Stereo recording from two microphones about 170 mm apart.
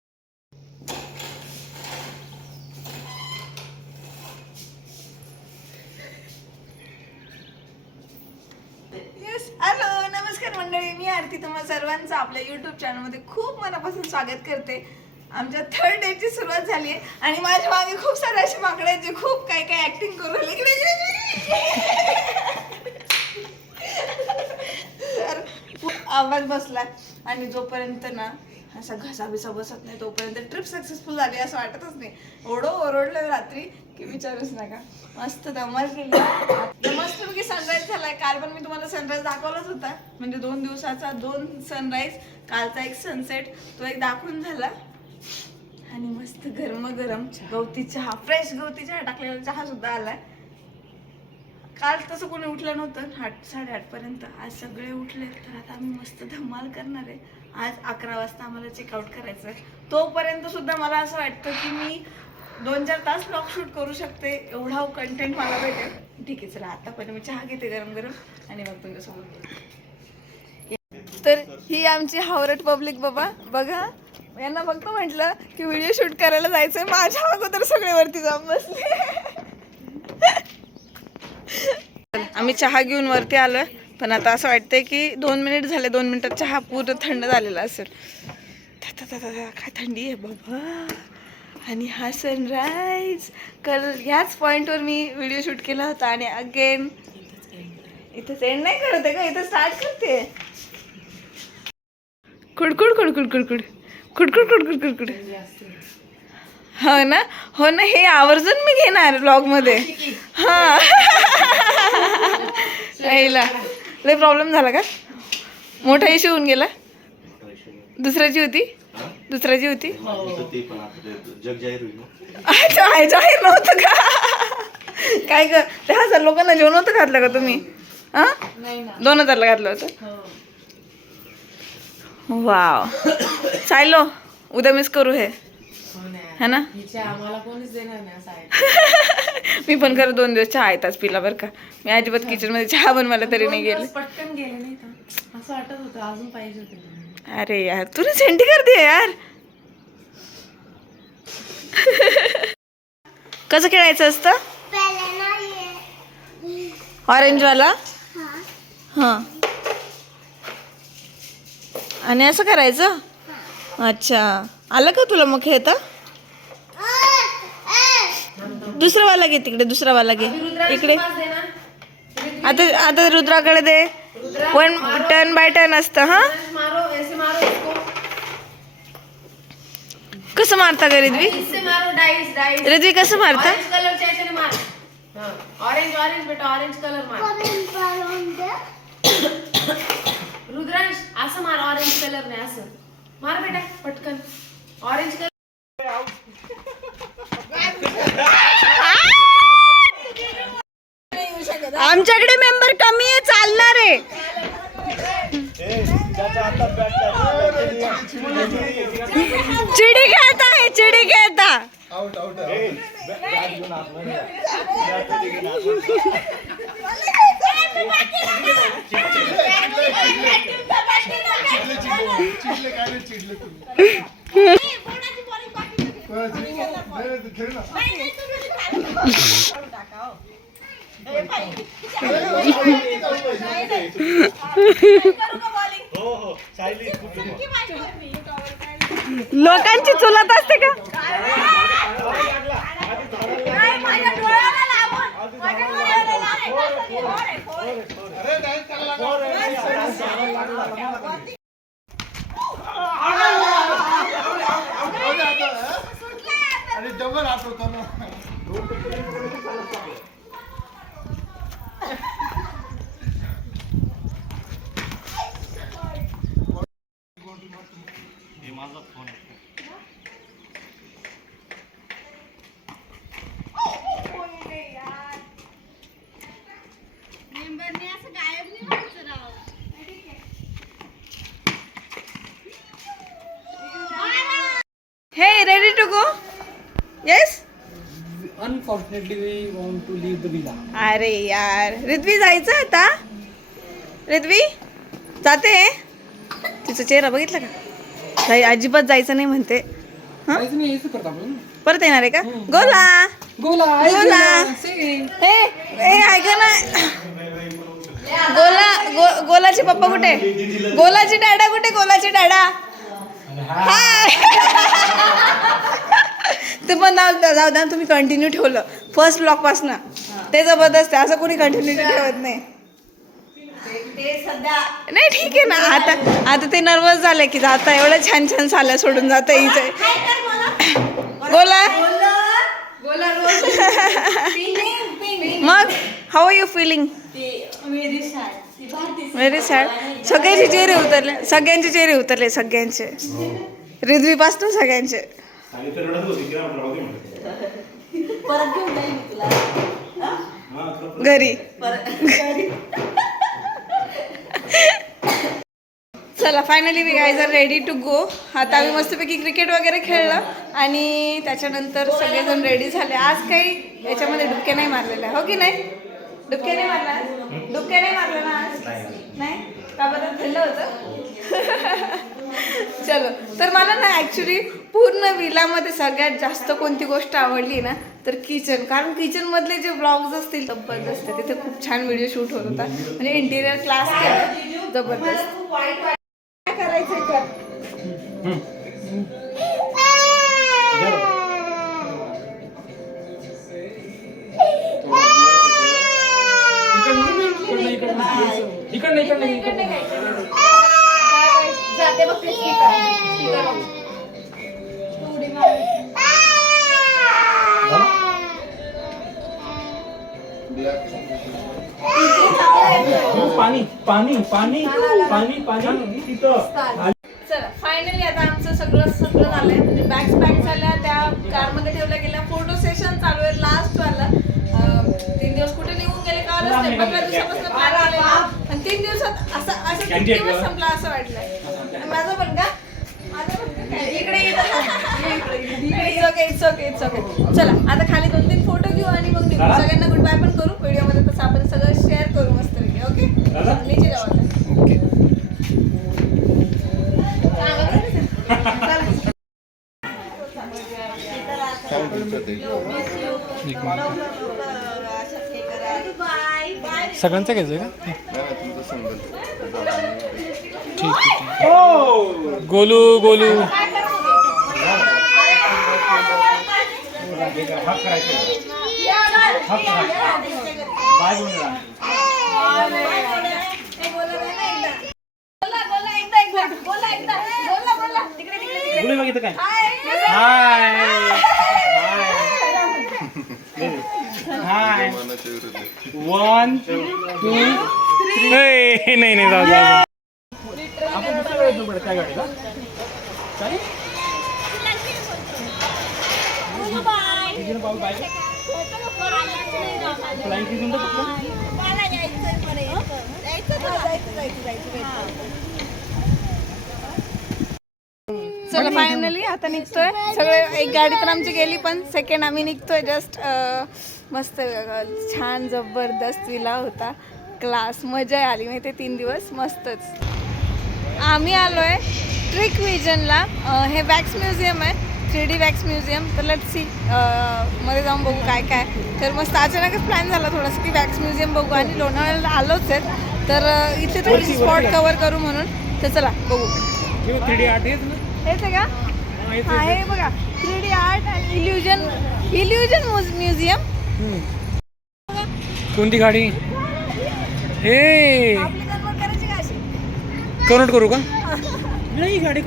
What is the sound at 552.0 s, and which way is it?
Speech, 75° right (ahead or behind).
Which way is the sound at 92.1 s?
5° left (ahead or behind).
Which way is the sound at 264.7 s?
Centre (ahead or behind).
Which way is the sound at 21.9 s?
10° right (ahead or behind).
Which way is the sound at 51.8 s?
20° left (ahead or behind).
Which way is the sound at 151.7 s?
5° right (ahead or behind).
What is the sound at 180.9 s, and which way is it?
A woman's voice, 5° right (ahead or behind).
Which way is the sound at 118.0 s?
10° right (ahead or behind).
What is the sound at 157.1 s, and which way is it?
A woman's voice, 25° right (ahead or behind).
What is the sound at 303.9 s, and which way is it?
Speech, 10° right (ahead or behind).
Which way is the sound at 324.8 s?
5° right (ahead or behind).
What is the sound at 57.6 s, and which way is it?
Speech, 10° left (ahead or behind).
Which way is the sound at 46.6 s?
15° left (ahead or behind).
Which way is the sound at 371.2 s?
10° left (ahead or behind).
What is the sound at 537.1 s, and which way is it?
Speech, 45° left (ahead or behind).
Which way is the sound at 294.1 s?
5° right (ahead or behind).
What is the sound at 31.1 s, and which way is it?
A woman's voice, centre (ahead or behind).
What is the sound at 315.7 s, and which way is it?
Speech, 10° right (ahead or behind).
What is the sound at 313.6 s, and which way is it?
Speech, centre (ahead or behind).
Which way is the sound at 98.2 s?
10° left (ahead or behind).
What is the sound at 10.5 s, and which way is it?
A woman's voice, 10° right (ahead or behind).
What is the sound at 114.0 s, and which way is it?
Speech, 20° right (ahead or behind).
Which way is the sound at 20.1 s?
25° right (ahead or behind).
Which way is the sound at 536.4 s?
15° right (ahead or behind).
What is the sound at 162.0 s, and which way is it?
A woman's voice, 30° right (ahead or behind).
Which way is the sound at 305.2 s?
20° right (ahead or behind).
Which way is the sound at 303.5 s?
40° right (ahead or behind).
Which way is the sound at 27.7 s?
Centre (ahead or behind).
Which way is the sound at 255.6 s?
10° left (ahead or behind).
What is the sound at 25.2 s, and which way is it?
Chuckle, 5° left (ahead or behind).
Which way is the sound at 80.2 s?
10° left (ahead or behind).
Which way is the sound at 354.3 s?
10° right (ahead or behind).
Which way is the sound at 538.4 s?
5° left (ahead or behind).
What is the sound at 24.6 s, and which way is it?
Laughter, 5° right (ahead or behind).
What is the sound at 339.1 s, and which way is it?
A woman's voice, 10° right (ahead or behind).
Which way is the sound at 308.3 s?
Centre (ahead or behind).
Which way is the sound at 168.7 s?
45° right (ahead or behind).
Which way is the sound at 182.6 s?
5° right (ahead or behind).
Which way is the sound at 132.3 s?
10° right (ahead or behind).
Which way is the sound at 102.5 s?
10° right (ahead or behind).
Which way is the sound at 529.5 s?
Centre (ahead or behind).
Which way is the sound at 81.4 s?
5° left (ahead or behind).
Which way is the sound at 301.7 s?
10° right (ahead or behind).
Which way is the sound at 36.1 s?
35° left (ahead or behind).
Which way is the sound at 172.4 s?
30° right (ahead or behind).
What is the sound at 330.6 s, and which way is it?
Beatboxing, 5° right (ahead or behind).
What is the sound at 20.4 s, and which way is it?
A child's voice, 40° right (ahead or behind).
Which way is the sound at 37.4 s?
10° left (ahead or behind).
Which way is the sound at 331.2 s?
5° right (ahead or behind).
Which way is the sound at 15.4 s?
15° right (ahead or behind).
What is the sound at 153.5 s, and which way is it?
A woman's voice, 5° right (ahead or behind).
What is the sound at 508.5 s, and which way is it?
A woman's voice, 5° left (ahead or behind).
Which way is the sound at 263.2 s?
10° left (ahead or behind).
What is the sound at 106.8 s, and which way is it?
A woman's voice, 5° right (ahead or behind).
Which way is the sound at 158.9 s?
35° right (ahead or behind).